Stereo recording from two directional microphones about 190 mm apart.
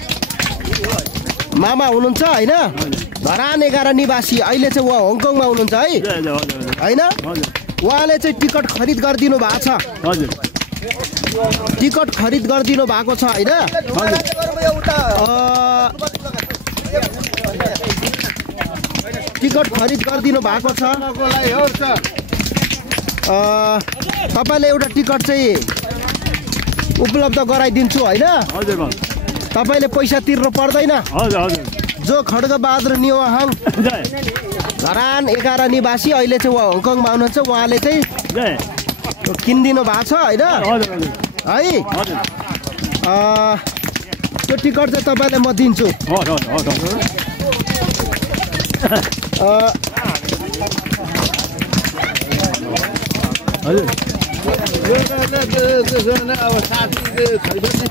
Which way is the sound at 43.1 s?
55° left (ahead or behind).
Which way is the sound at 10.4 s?
40° right (ahead or behind).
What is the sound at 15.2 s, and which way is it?
Speech, 55° left (ahead or behind).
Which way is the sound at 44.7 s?
70° left (ahead or behind).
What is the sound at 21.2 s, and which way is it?
Speech, 30° left (ahead or behind).